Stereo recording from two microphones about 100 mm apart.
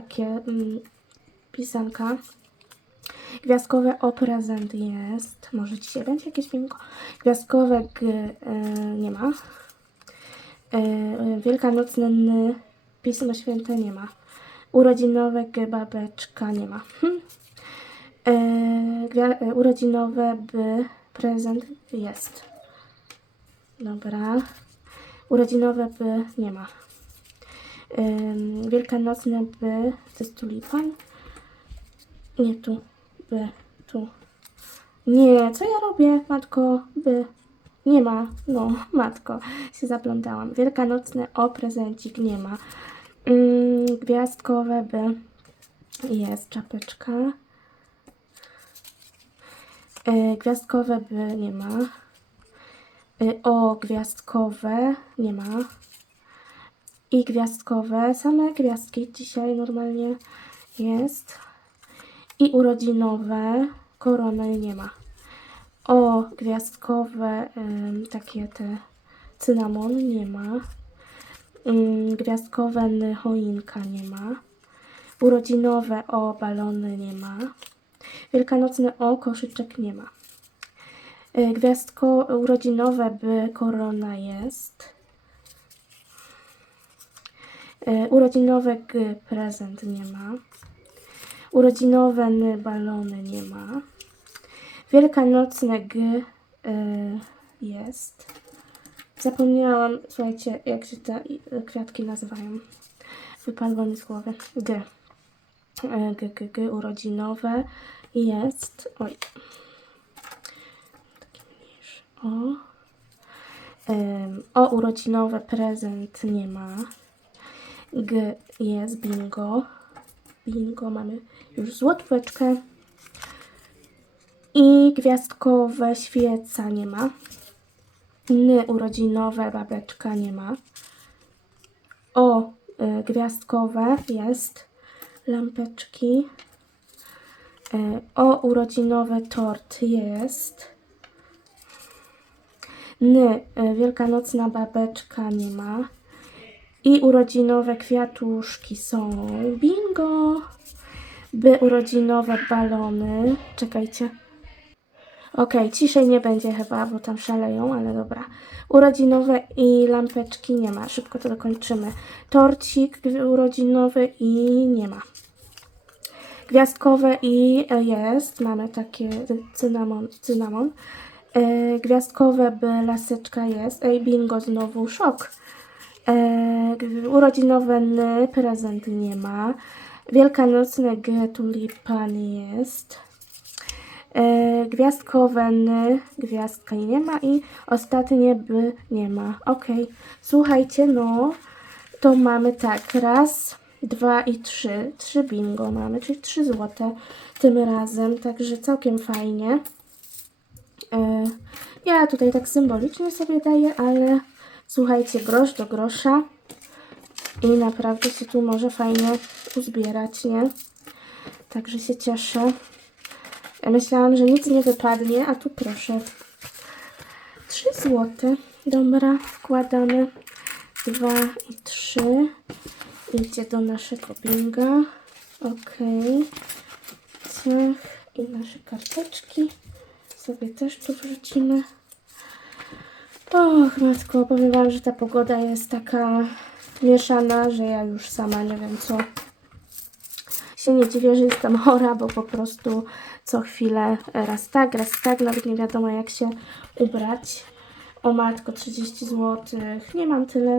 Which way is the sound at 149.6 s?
65° right (ahead or behind).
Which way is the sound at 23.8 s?
45° right (ahead or behind).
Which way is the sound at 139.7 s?
50° right (ahead or behind).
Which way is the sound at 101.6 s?
55° right (ahead or behind).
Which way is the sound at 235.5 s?
90° right.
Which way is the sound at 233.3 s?
65° right (ahead or behind).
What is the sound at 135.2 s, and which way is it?
Speech, 55° right (ahead or behind).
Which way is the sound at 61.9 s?
30° right (ahead or behind).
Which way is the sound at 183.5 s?
20° right (ahead or behind).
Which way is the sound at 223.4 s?
55° right (ahead or behind).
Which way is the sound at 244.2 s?
5° left (ahead or behind).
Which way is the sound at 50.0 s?
30° right (ahead or behind).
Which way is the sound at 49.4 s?
35° right (ahead or behind).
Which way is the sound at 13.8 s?
30° right (ahead or behind).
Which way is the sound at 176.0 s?
20° right (ahead or behind).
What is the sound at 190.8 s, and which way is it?
Speech, 20° right (ahead or behind).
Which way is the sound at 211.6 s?
35° right (ahead or behind).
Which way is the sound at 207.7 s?
40° right (ahead or behind).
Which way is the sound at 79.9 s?
25° right (ahead or behind).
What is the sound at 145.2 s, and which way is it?
Speech, 35° right (ahead or behind).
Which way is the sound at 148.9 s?
45° right (ahead or behind).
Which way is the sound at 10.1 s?
35° right (ahead or behind).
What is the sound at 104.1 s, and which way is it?
Speech, 40° right (ahead or behind).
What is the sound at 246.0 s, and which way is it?
Speech, 50° right (ahead or behind).